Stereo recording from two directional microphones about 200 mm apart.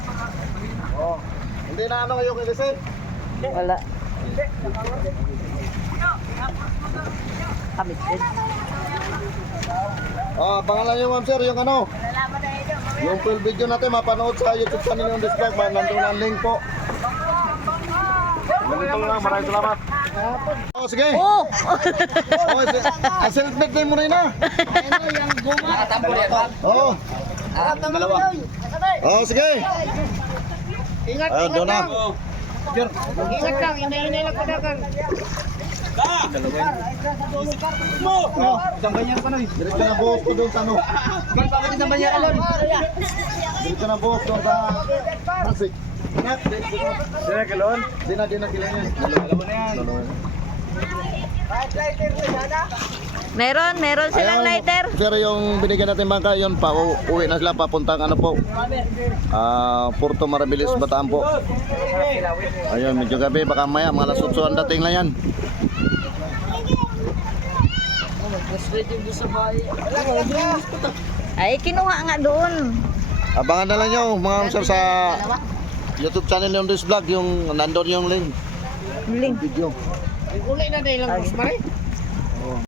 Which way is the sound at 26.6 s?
45° right (ahead or behind).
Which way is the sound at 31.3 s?
35° right (ahead or behind).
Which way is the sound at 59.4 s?
30° right (ahead or behind).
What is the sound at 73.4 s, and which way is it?
Speech, 20° right (ahead or behind).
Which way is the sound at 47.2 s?
10° right (ahead or behind).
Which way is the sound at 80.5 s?
15° left (ahead or behind).